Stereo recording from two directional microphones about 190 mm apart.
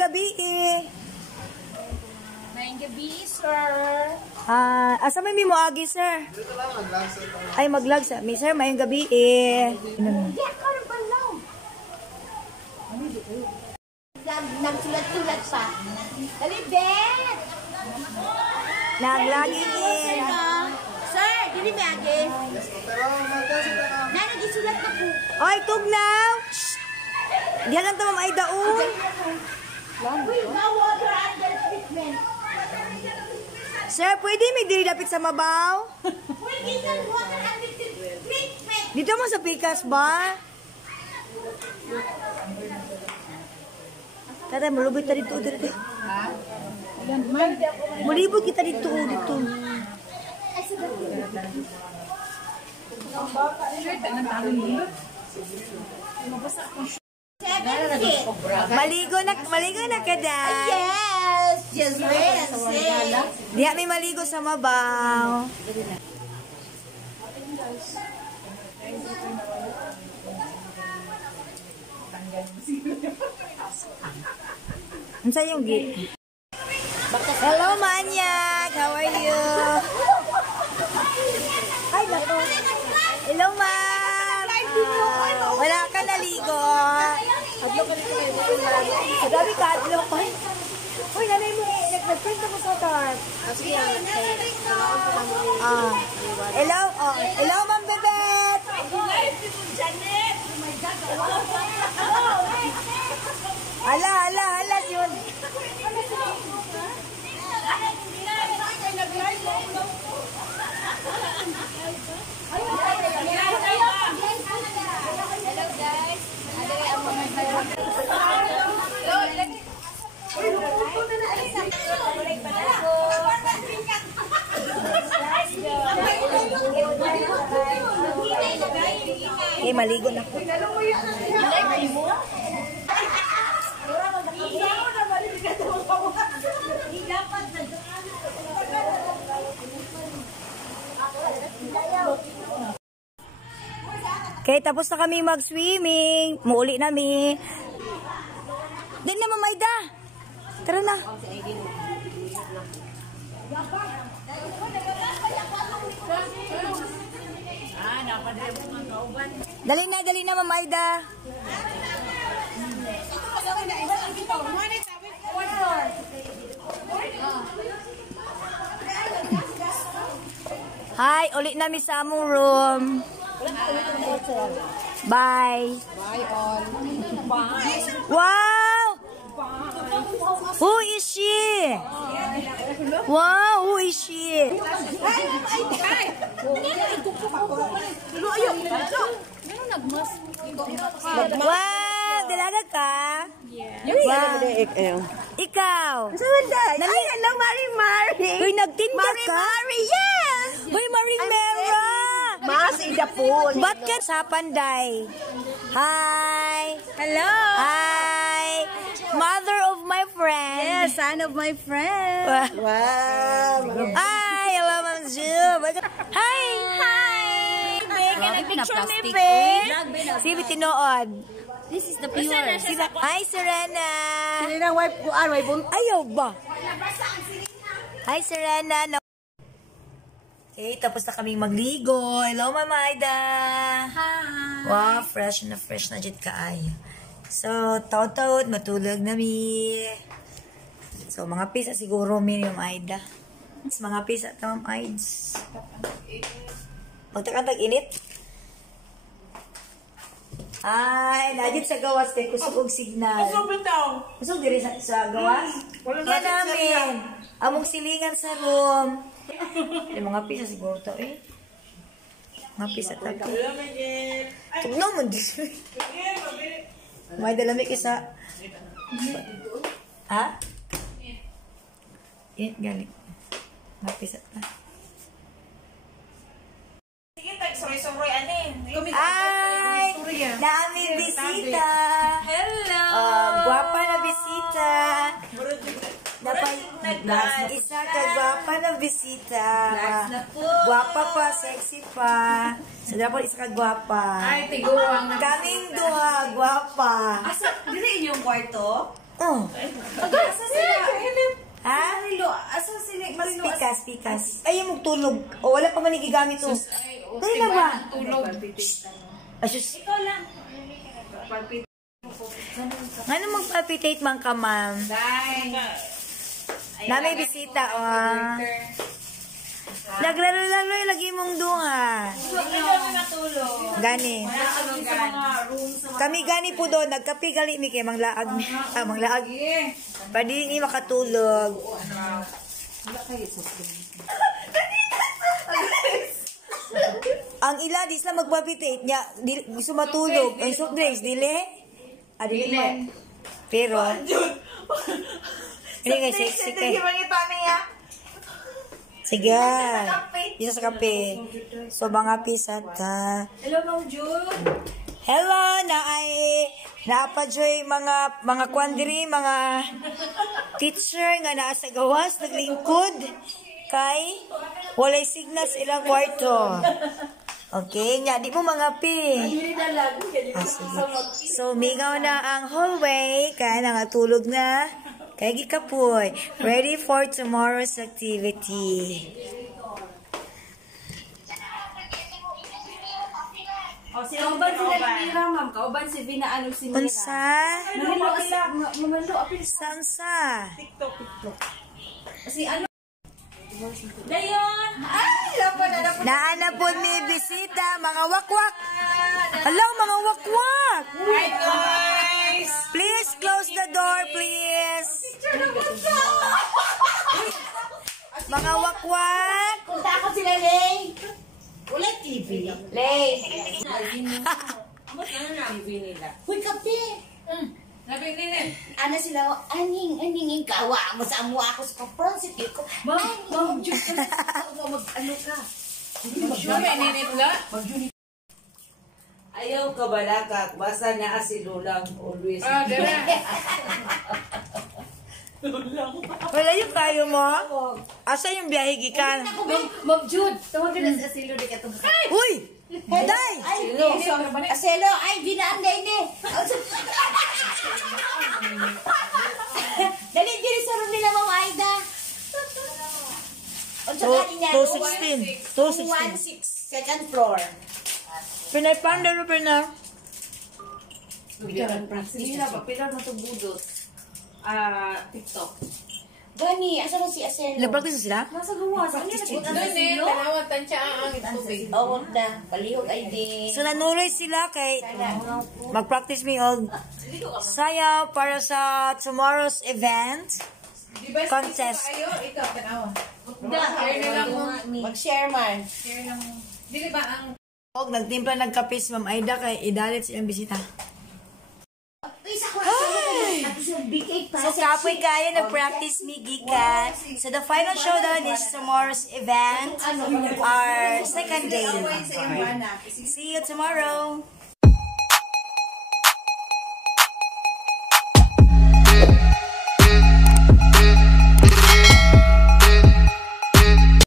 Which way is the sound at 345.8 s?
5° right (ahead or behind).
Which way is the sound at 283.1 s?
10° right (ahead or behind).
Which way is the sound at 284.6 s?
5° right (ahead or behind).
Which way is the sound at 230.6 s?
15° left (ahead or behind).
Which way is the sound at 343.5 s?
5° right (ahead or behind).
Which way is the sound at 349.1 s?
30° right (ahead or behind).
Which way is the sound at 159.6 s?
20° right (ahead or behind).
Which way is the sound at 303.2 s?
10° right (ahead or behind).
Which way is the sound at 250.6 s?
15° right (ahead or behind).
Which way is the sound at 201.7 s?
15° right (ahead or behind).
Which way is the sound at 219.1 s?
5° right (ahead or behind).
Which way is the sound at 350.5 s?
5° right (ahead or behind).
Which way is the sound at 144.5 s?
10° right (ahead or behind).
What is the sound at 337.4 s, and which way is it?
A woman's voice, 15° right (ahead or behind).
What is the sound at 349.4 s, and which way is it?
A woman's voice, 10° right (ahead or behind).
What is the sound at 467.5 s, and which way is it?
A woman's voice, 20° right (ahead or behind).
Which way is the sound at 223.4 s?
5° right (ahead or behind).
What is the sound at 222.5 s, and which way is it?
A woman's voice, 35° right (ahead or behind).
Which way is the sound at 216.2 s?
Centre (ahead or behind).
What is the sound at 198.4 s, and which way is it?
A woman's voice, 5° left (ahead or behind).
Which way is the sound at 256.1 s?
10° right (ahead or behind).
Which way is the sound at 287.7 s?
10° right (ahead or behind).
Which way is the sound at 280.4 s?
15° right (ahead or behind).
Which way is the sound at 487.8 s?
Centre (ahead or behind).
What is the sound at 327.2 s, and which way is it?
A woman's voice, 10° right (ahead or behind).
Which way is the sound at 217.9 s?
40° right (ahead or behind).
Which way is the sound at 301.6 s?
10° right (ahead or behind).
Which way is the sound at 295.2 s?
10° right (ahead or behind).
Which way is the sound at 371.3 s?
10° right (ahead or behind).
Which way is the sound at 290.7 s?
10° right (ahead or behind).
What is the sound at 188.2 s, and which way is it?
A woman's voice, 5° left (ahead or behind).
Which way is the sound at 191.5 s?
5° right (ahead or behind).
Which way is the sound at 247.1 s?
Centre (ahead or behind).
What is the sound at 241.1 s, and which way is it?
A woman's voice, 10° left (ahead or behind).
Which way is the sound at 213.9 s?
Centre (ahead or behind).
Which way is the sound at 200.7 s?
25° right (ahead or behind).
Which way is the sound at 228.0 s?
5° right (ahead or behind).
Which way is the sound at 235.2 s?
15° left (ahead or behind).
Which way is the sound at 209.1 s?
Centre (ahead or behind).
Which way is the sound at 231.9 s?
25° left (ahead or behind).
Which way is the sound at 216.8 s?
5° right (ahead or behind).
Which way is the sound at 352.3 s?
15° right (ahead or behind).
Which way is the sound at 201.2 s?
15° right (ahead or behind).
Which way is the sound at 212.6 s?
60° right (ahead or behind).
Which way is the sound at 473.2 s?
10° right (ahead or behind).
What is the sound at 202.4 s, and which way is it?
A woman's voice, centre (ahead or behind).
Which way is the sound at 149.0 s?
25° right (ahead or behind).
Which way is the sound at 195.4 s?
10° right (ahead or behind).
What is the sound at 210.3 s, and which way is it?
Speech, 5° right (ahead or behind).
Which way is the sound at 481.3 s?
Centre (ahead or behind).